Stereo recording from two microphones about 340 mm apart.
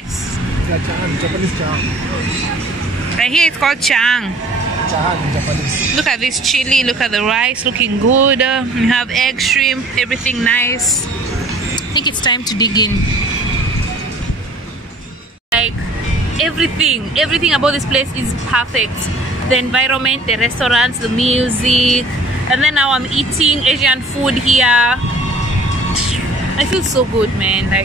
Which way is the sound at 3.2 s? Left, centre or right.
Centre.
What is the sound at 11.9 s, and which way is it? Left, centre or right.
Speech, centre.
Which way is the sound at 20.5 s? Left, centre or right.
Centre.